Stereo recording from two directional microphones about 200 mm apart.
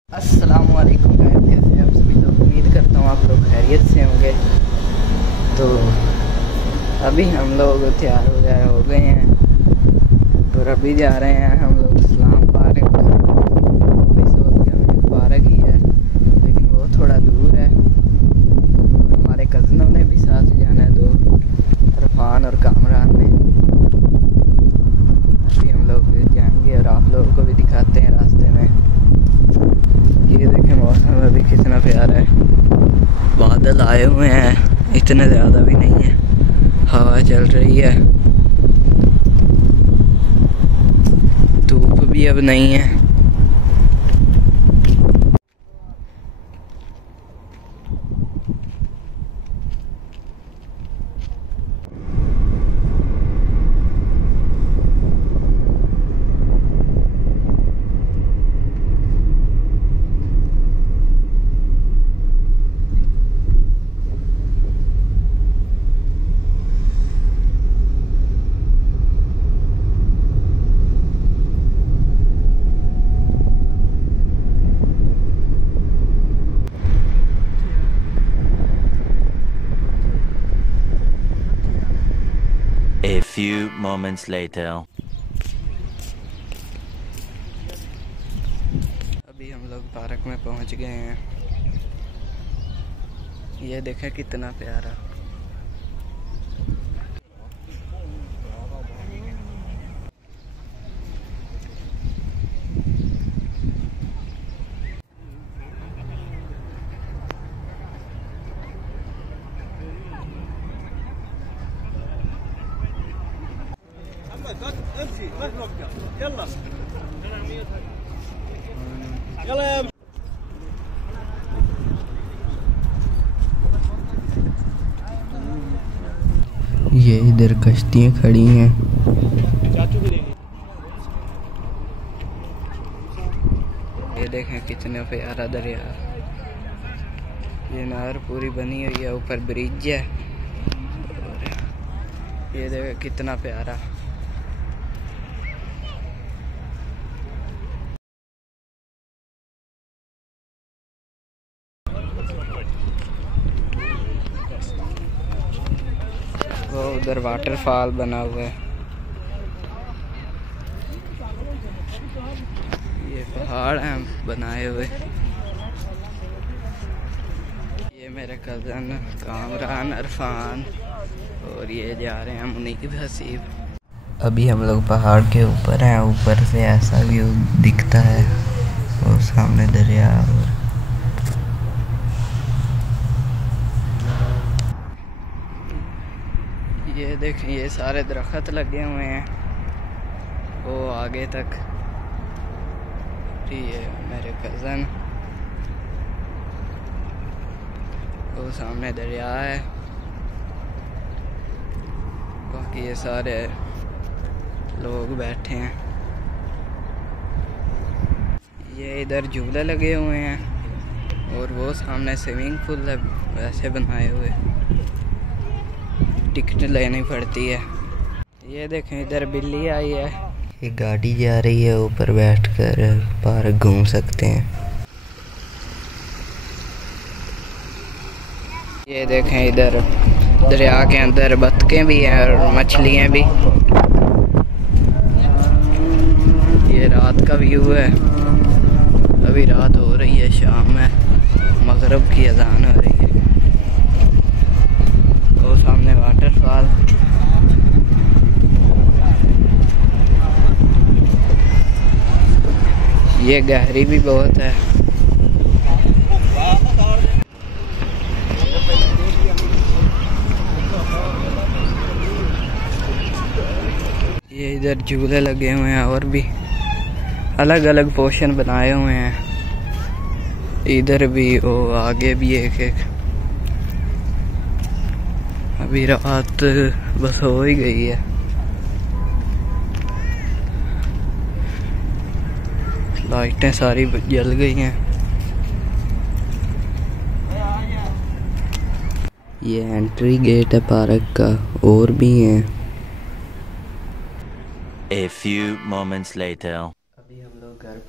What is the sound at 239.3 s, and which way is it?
Speech, 10° left (ahead or behind).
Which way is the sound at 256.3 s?
45° right (ahead or behind).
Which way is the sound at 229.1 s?
Centre (ahead or behind).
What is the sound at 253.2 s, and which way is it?
Speech, 20° right (ahead or behind).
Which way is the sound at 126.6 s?
Centre (ahead or behind).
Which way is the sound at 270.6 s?
5° right (ahead or behind).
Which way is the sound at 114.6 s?
15° right (ahead or behind).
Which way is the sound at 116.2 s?
10° right (ahead or behind).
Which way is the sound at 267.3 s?
10° right (ahead or behind).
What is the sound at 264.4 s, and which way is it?
Speech, 5° right (ahead or behind).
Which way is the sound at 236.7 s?
5° right (ahead or behind).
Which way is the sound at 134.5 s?
10° left (ahead or behind).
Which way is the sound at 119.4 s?
25° right (ahead or behind).